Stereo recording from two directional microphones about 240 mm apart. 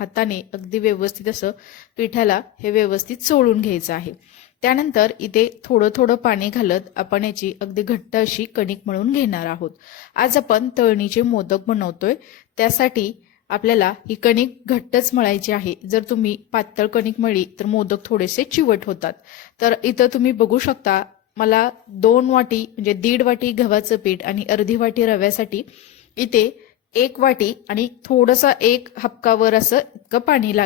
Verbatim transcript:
हाताने अगदी व्यवस्थित असं पिठाला हे व्यवस्थित चोळून घ्यायचं आहे। त्यानंतर इथे थोडं थोडं पाणी घालत आपण याची अगदी घट्ट अशी कणिक मळून घेणार आहोत। आज आपण तळणीचे मोदक बनवतोय, त्यासाठी आपल्याला ही कणिक घट्टच मळायची आहे। जर तुम्ही पातळ कणिक मळली तर मोदक थोडेसे चिवट होतात। तर इथं तुम्ही बघू शकता मला दोन वाटी म्हणजे दीड वाटी गव्हाचं पीठ आणि अर्धी वाटी रव्यासाठी इथे एक वाटी आणि थोडंसं एक हपकावर असं इतकं पाणी लागतं।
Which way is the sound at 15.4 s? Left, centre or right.
Left.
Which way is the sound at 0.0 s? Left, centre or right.
Left.